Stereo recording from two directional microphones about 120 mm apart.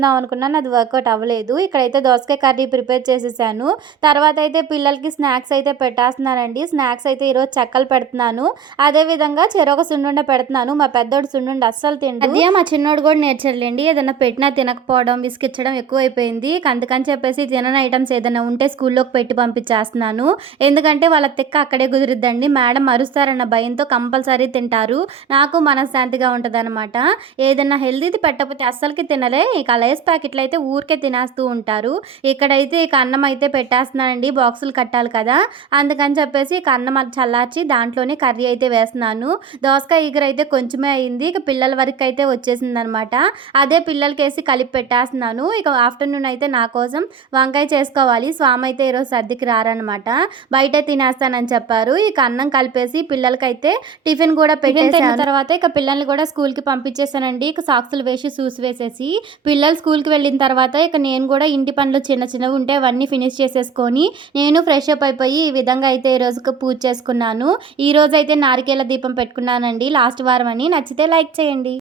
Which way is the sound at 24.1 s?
50° right (ahead or behind).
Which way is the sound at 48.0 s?
40° right (ahead or behind).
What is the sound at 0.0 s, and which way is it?
A woman's voice, 30° right (ahead or behind).